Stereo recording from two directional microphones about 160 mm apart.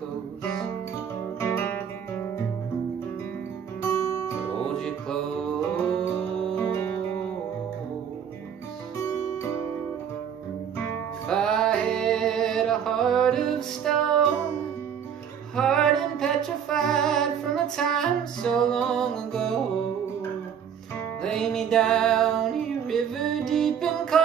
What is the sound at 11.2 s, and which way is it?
Music, 5° left (ahead or behind).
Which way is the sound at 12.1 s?
5° left (ahead or behind).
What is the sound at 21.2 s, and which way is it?
Music, 5° left (ahead or behind).